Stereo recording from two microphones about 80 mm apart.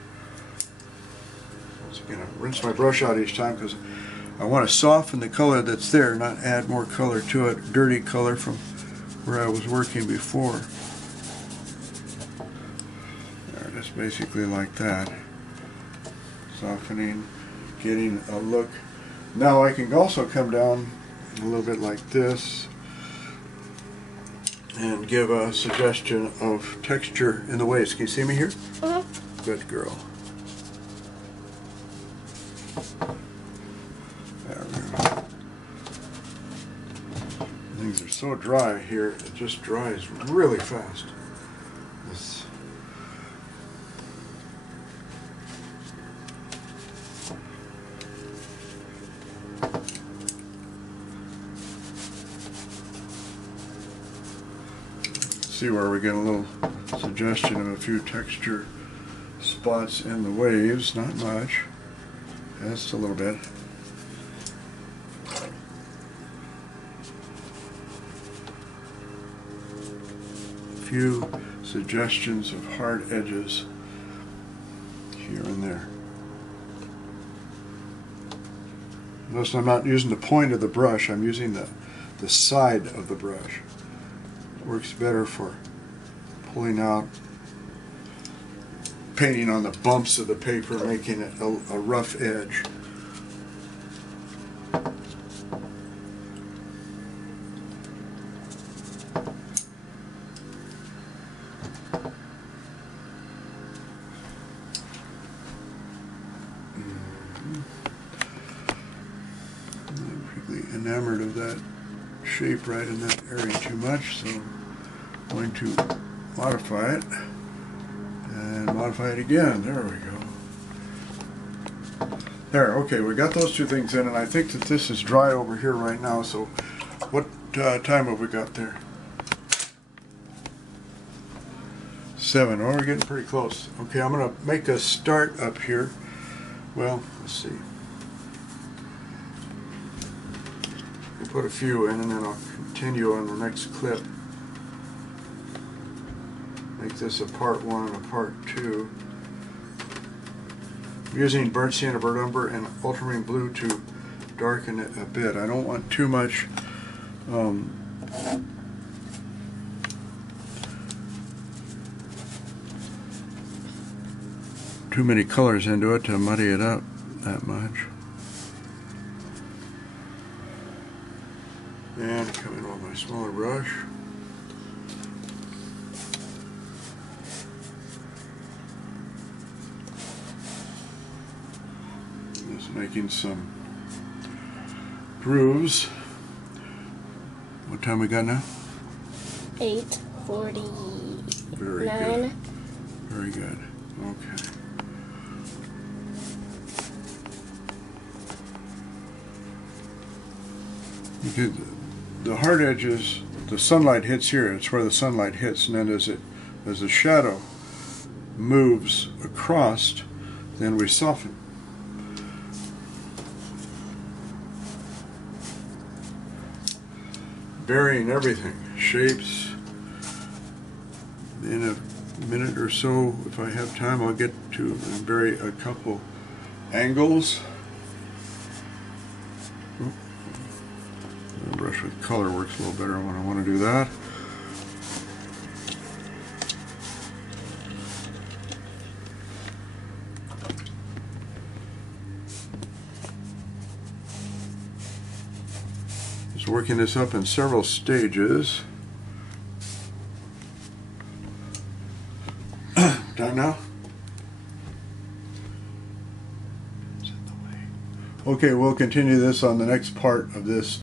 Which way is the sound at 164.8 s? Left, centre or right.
Centre.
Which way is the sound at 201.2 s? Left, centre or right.
Centre.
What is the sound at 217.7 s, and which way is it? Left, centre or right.
Speech, centre.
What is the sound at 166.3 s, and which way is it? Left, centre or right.
Speech, centre.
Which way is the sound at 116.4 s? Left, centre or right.
Centre.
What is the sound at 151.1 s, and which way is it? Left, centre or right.
Speech, centre.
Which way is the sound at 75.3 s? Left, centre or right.
Centre.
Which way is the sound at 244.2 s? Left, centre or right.
Centre.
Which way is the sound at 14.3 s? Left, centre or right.
Centre.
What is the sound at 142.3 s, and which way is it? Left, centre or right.
Speech, centre.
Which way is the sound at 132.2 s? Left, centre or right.
Centre.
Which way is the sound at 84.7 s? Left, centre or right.
Centre.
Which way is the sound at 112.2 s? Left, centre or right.
Centre.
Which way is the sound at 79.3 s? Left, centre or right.
Centre.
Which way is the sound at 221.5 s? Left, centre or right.
Centre.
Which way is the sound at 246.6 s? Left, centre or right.
Centre.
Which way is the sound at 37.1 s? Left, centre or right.
Centre.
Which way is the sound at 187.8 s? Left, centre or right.
Centre.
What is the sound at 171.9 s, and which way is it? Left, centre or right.
Speech, centre.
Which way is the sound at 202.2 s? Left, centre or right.
Centre.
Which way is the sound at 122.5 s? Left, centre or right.
Centre.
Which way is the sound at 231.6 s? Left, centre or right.
Centre.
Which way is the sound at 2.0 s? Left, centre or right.
Centre.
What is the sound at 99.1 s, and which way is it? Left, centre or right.
Dishes, centre.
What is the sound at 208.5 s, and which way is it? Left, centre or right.
Speech, centre.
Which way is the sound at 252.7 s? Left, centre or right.
Centre.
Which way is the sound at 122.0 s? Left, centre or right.
Centre.